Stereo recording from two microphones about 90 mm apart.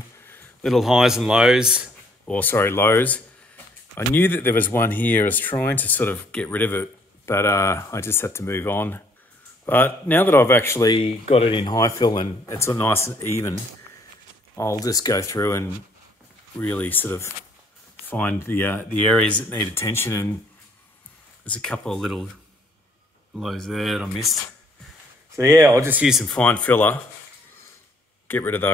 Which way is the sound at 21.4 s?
10° left (ahead or behind).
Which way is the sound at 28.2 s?
25° left (ahead or behind).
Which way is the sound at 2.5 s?
25° left (ahead or behind).